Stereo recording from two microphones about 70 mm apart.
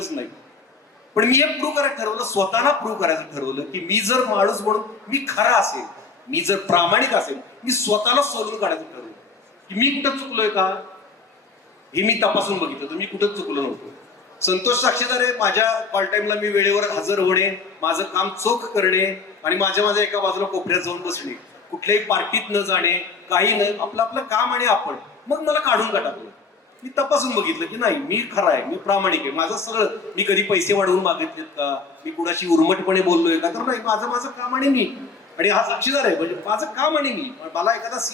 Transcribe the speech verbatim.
नाही. पण मी एक प्रूव्ह करायचं ठरवलं, स्वतःला प्रूव्ह करायचं ठरवलं की मी जर माणूस म्हणून मी खरा असेल, मी जर प्रामाणिक असेल, मी स्वतःला सोडून काढायचं ठरवलं की मी कुठं चुकलोय का हे मी तपासून बघितलं तर मी कुठंच चुकलो नव्हतो. संतोष साक्षीदार आहे, माझ्या कॉल टाइमला मी वेळेवर हजर होणे, माझं काम चोख करणे आणि माझ्या माझ्या एका बाजूला कोपऱ्यात जाऊन बसणे, कुठल्याही पार्टीत न जाणे, काही न, आपलं आपलं काम आणि आपण. मग मला काढून का टाकलं? मी तपासून बघितलं की नाही, मी खरा आहे, मी प्रामाणिक आहे. माझं सगळं, मी कधी पैसे वाढवून मागितलेत का, मी कुणाशी उर्मटपणे बोललोय का, तर नाही, माझं माझं काम आणि मी. आणि हा साक्षीदार आहे, म्हणजे माझं काम आणि मी. मला एखादा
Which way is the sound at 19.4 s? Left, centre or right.
Left.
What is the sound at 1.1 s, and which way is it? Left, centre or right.
A man's voice, left.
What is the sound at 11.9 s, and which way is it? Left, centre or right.
A man's voice, left.